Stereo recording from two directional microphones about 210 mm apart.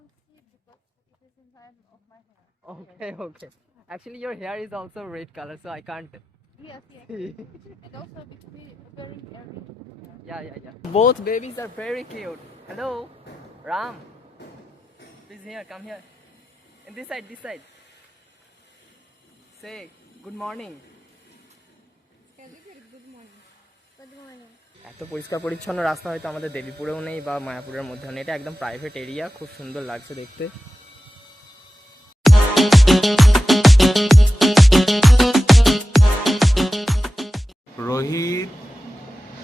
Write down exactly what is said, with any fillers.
see because it is inside of my hair. Okay, okay. Actually, your hair is also red color, so I can't. Yes, yes. And also between very airy. Yeah, yeah, yeah. Both babies are very cute. Hello, Ram. Please here, come here. And this side, this side. Say good morning. Good morning. Good morning. এত পরিষ্কার পরিচ্ছন্ন রাস্তা হয়তো আমাদের দেবীপুরেও নেই বা মায়াপুরের মধ্যে নেই। এটা একদম প্রাইভেট এরিয়া, খুব সুন্দর লাগছে দেখতে। রোহিত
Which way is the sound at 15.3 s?
5° right (ahead or behind).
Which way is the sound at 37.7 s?
15° left (ahead or behind).